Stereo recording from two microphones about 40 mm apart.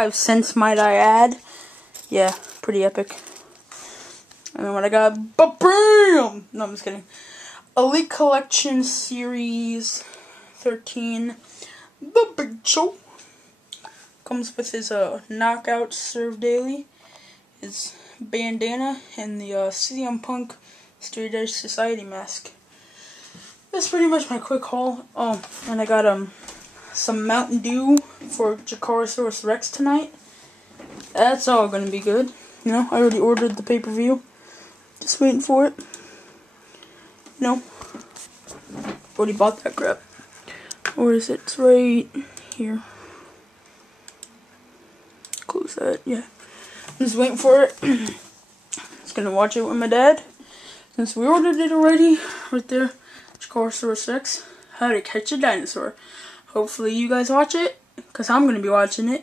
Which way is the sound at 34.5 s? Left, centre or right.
Left.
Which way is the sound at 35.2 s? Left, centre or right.
Left.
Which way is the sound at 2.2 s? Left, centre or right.
Right.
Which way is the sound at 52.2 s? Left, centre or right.
Centre.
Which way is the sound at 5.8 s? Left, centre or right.
Left.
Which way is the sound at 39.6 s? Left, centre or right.
Centre.